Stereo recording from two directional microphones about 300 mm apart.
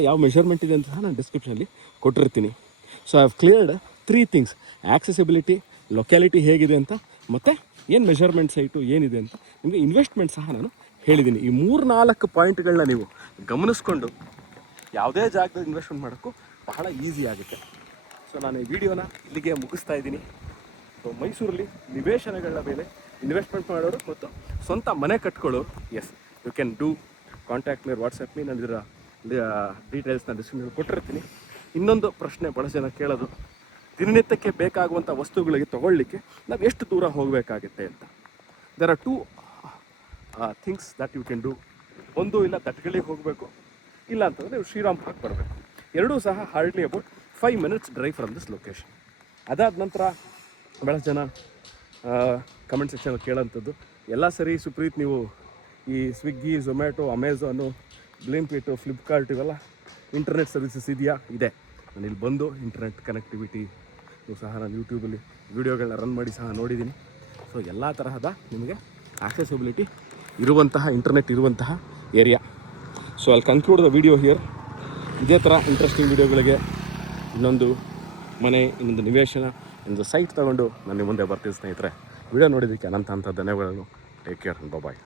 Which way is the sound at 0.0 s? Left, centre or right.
Centre.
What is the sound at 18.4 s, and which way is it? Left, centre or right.
Speech, centre.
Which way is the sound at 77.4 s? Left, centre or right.
Centre.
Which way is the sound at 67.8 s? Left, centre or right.
Centre.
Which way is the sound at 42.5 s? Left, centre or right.
Centre.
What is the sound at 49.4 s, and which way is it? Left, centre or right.
Speech, centre.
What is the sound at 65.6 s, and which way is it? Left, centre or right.
A man's voice, centre.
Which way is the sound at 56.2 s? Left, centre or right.
Centre.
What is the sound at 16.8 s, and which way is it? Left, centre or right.
Speech, centre.